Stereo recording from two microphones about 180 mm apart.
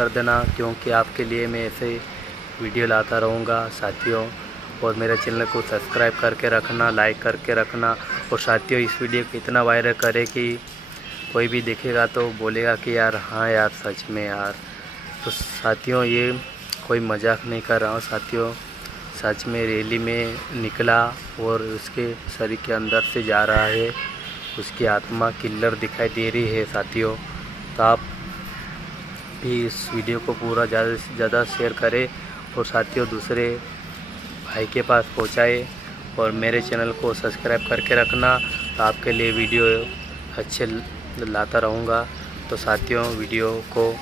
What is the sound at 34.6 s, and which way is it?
Speech, 5° left (ahead or behind).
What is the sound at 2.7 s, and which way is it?
Speech, 5° left (ahead or behind).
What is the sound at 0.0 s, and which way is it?
Speech, centre (ahead or behind).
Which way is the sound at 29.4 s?
5° left (ahead or behind).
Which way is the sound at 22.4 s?
5° left (ahead or behind).